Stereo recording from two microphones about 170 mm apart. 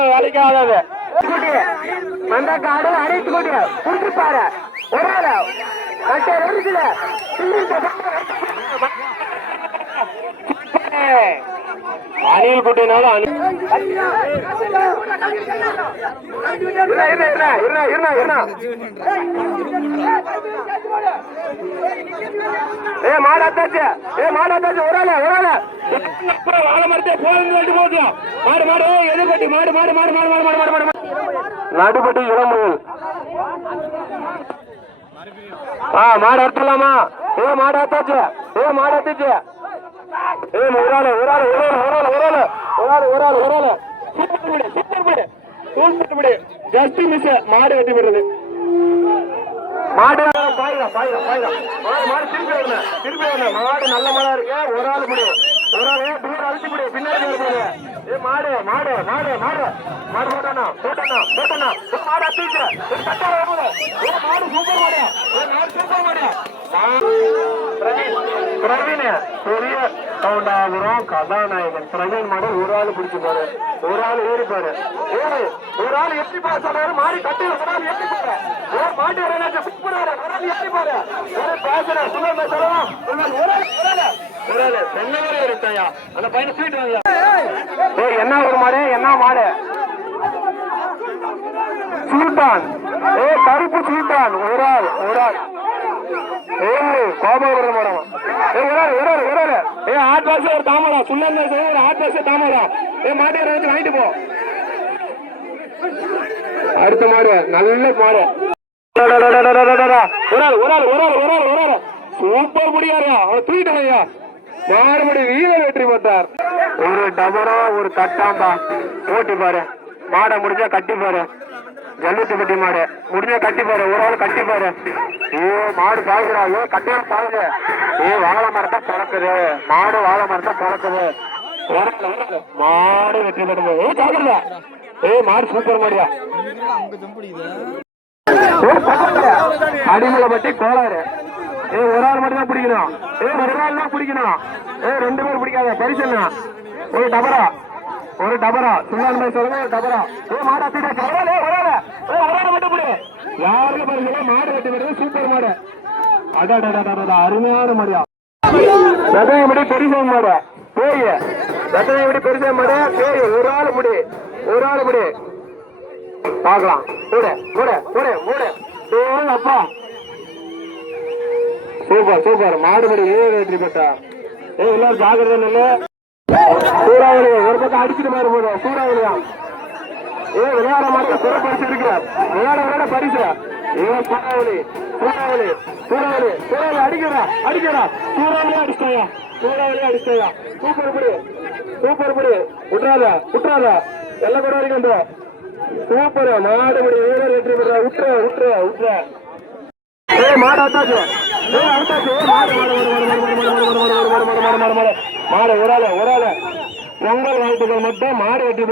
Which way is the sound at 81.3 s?
10° left (ahead or behind).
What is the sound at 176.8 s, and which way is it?
Speech, 5° right (ahead or behind).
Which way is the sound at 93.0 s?
5° left (ahead or behind).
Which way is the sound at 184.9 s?
15° right (ahead or behind).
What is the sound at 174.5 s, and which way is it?
A man's voice, 55° right (ahead or behind).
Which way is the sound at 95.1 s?
5° right (ahead or behind).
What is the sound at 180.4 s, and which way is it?
Speech, 10° right (ahead or behind).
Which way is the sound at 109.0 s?
Centre (ahead or behind).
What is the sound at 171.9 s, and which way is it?
A man's voice, 60° right (ahead or behind).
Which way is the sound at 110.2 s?
25° right (ahead or behind).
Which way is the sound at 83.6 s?
90° right.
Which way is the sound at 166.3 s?
15° right (ahead or behind).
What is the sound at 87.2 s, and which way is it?
Chatter, 30° left (ahead or behind).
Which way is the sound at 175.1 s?
35° right (ahead or behind).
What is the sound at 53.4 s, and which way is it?
Speech, 5° left (ahead or behind).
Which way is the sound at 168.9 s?
25° right (ahead or behind).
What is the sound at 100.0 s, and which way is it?
A man's voice, 35° right (ahead or behind).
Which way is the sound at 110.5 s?
40° right (ahead or behind).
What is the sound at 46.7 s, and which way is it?
A man's voice, 50° right (ahead or behind).